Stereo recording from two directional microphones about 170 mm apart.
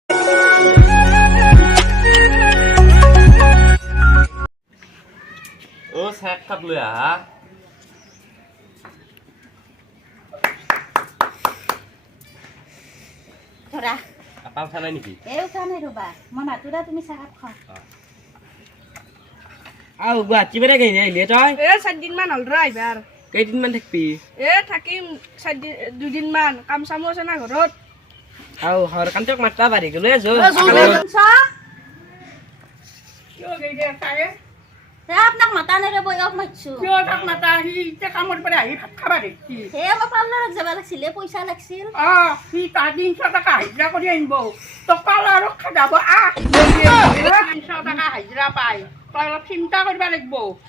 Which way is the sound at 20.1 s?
45° right (ahead or behind).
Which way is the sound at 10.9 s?
5° right (ahead or behind).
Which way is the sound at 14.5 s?
5° right (ahead or behind).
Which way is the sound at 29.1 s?
50° right (ahead or behind).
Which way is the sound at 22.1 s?
Centre (ahead or behind).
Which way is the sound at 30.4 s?
25° right (ahead or behind).